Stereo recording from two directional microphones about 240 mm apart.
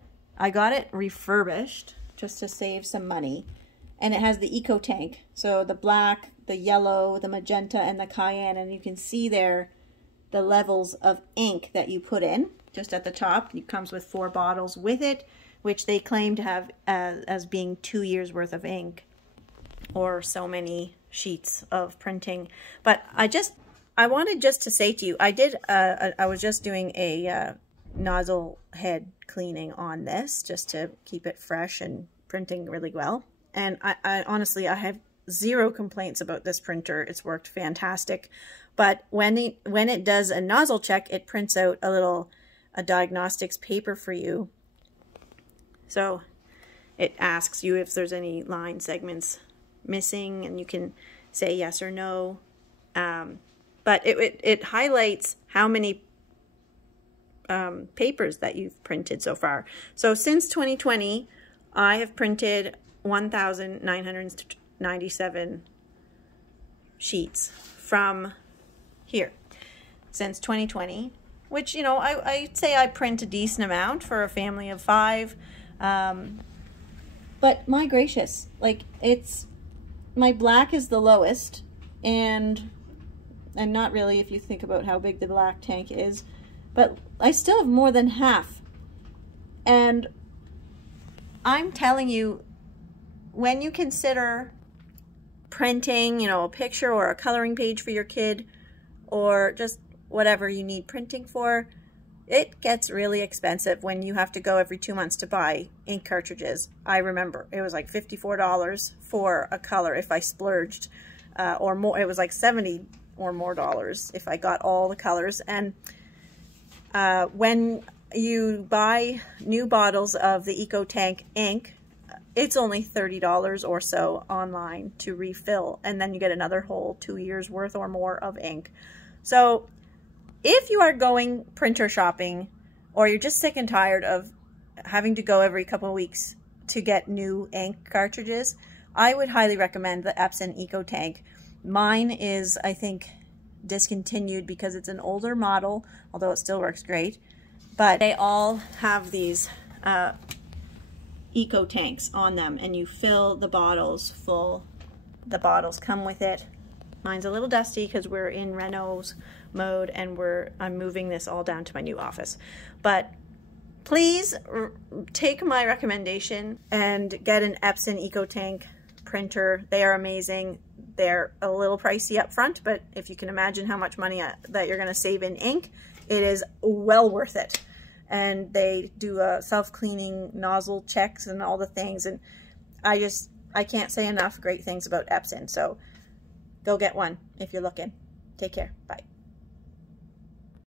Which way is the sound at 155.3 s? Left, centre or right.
Centre.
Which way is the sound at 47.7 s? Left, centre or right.
Centre.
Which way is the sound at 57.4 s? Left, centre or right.
Centre.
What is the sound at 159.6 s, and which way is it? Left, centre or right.
Speech, centre.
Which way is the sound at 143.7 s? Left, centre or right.
Centre.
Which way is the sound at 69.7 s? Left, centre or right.
Centre.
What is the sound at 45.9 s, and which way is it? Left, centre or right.
A woman's voice, centre.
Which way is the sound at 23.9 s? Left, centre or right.
Centre.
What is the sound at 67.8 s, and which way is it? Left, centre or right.
A woman's voice, centre.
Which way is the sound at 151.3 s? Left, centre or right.
Right.